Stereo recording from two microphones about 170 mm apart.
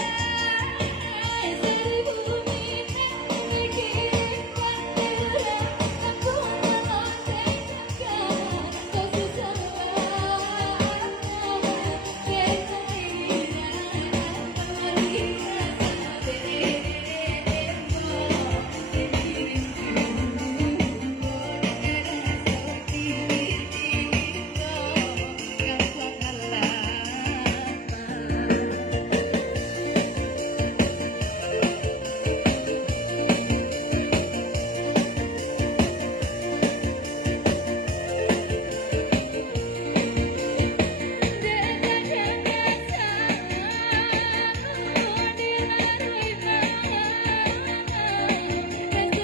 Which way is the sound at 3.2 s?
25° right (ahead or behind).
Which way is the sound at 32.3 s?
55° left (ahead or behind).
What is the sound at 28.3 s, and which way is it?
Music, 60° left (ahead or behind).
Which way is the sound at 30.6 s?
55° left (ahead or behind).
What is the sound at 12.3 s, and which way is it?
Music, 25° right (ahead or behind).